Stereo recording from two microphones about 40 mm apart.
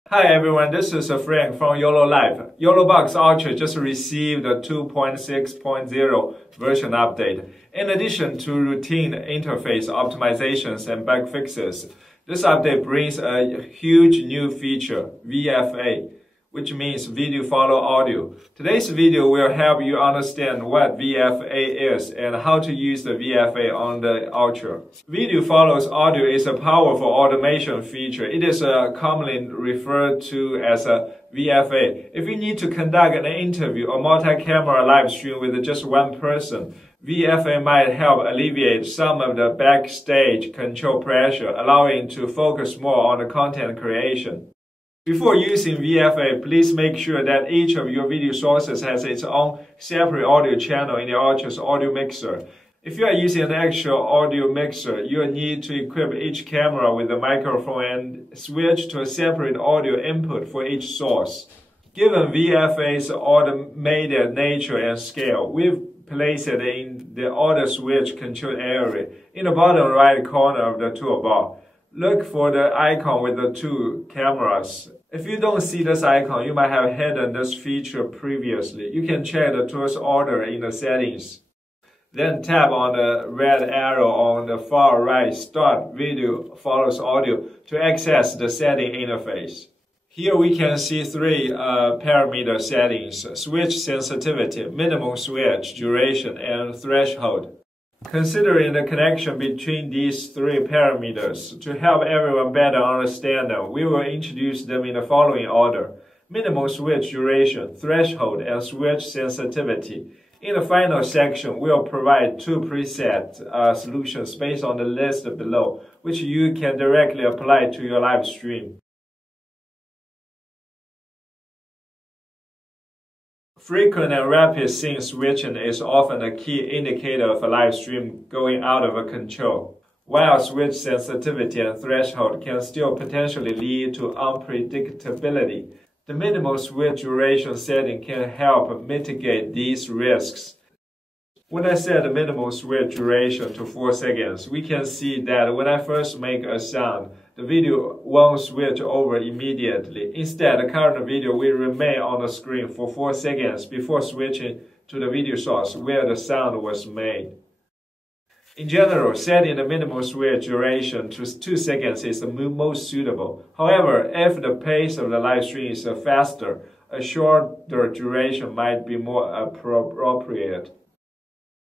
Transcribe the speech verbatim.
Hi everyone, this is Frank from YOLO Life. YOLOBOX Ultra just received the two point six point zero version update. In addition to routine interface optimizations and bug fixes, this update brings a huge new feature, V F A, which means Video Follow Audio. Today's video will help you understand what V F A is and how to use the V F A on the Ultra. Video Follows Audio is a powerful automation feature. It is uh, commonly referred to as a V F A. If you need to conduct an interview or multi-camera live stream with just one person, V F A might help alleviate some of the backstage control pressure, allowing to focus more on the content creation. Before using V F A, please make sure that each of your video sources has its own separate audio channel in the Ultra's audio mixer. If you are using an actual audio mixer, you will need to equip each camera with a microphone and switch to a separate audio input for each source. Given V F A's automated nature and scale, we've placed it in the audio switch control area in the bottom right corner of the toolbar. Look for the icon with the two cameras. If you don't see this icon, you might have hidden this feature previously. You can check the tools order in the settings. Then tap on the red arrow on the far right, Start Video Follows Audio, to access the setting interface. Here we can see three uh, parameter settings: switch sensitivity, minimum switch duration, and threshold. Considering the connection between these three parameters, to help everyone better understand them, we will introduce them in the following order: minimum switch duration, threshold, and switch sensitivity. In the final section, we will provide two preset uh, solutions based on the list below, which you can directly apply to your live stream. Frequent and rapid scene switching is often a key indicator of a live stream going out of control, while switch sensitivity and threshold can still potentially lead to unpredictability. The minimum switch duration setting can help mitigate these risks. When I set the minimum switch duration to four seconds, we can see that when I first make a sound, the video won't switch over immediately. Instead, the current video will remain on the screen for four seconds before switching to the video source where the sound was made. In general, setting the minimum switch duration to two seconds is the most suitable. However, if the pace of the live stream is faster, a shorter duration might be more appropriate.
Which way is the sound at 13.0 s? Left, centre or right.
Centre.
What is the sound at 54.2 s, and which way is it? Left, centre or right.
Speech, centre.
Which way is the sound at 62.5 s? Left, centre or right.
Centre.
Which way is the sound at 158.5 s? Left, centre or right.
Centre.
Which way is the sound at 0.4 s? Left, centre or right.
Centre.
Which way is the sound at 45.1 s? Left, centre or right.
Centre.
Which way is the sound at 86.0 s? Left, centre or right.
Centre.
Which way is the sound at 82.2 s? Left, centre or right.
Centre.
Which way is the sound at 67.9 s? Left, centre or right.
Centre.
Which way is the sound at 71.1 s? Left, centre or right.
Centre.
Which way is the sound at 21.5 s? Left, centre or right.
Centre.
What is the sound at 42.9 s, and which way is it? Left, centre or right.
Speech, centre.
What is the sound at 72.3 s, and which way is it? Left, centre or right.
Speech, centre.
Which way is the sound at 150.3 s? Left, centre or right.
Centre.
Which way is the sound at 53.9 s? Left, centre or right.
Centre.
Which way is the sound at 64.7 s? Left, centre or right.
Centre.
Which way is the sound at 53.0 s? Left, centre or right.
Centre.